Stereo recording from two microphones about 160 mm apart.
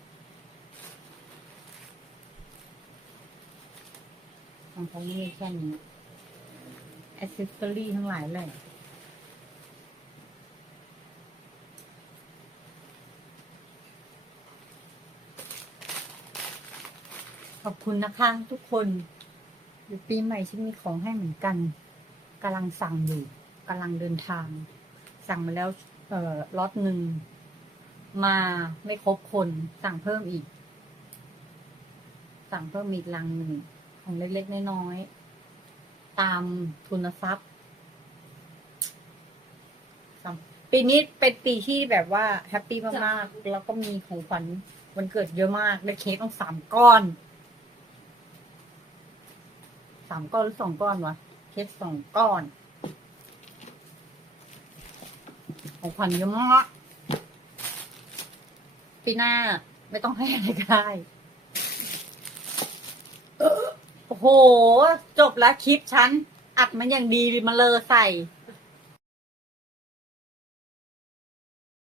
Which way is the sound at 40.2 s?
25° right (ahead or behind).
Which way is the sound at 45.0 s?
20° right (ahead or behind).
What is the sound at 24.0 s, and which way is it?
A woman's voice, 20° right (ahead or behind).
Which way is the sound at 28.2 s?
20° right (ahead or behind).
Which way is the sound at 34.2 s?
20° right (ahead or behind).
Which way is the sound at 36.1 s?
25° right (ahead or behind).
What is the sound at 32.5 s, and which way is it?
A woman's voice, 20° right (ahead or behind).